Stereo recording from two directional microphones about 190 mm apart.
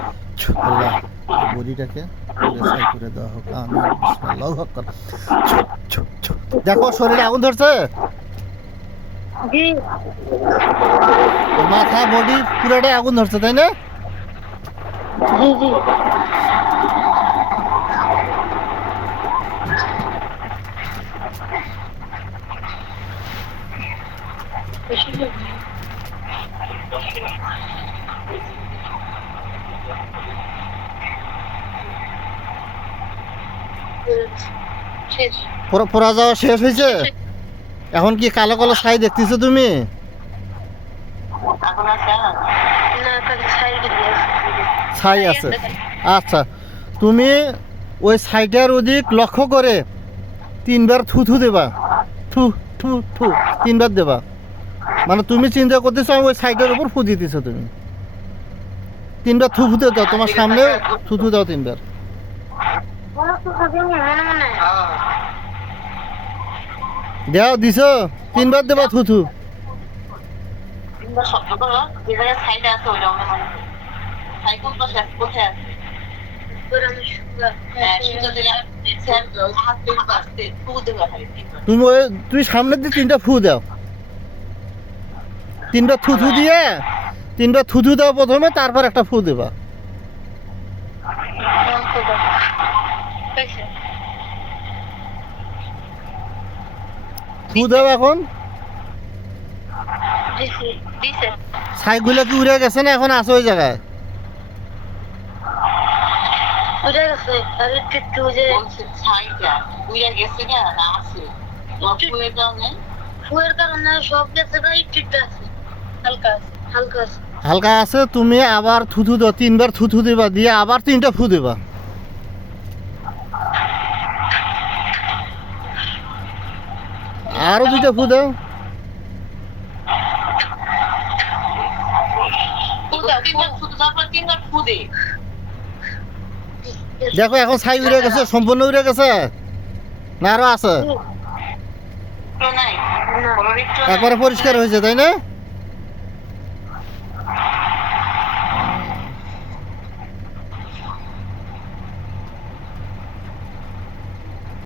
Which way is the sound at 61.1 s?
5° right (ahead or behind).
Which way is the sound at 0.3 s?
20° right (ahead or behind).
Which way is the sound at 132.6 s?
35° left (ahead or behind).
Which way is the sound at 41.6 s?
40° left (ahead or behind).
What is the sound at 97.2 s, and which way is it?
Speech, 5° right (ahead or behind).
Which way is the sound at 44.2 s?
40° left (ahead or behind).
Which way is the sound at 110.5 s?
35° left (ahead or behind).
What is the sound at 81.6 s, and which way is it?
Speech, 10° right (ahead or behind).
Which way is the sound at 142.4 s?
40° left (ahead or behind).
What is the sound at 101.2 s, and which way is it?
Speech, 35° left (ahead or behind).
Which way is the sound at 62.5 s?
35° left (ahead or behind).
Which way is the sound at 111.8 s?
35° left (ahead or behind).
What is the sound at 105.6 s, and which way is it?
Vehicle, 40° left (ahead or behind).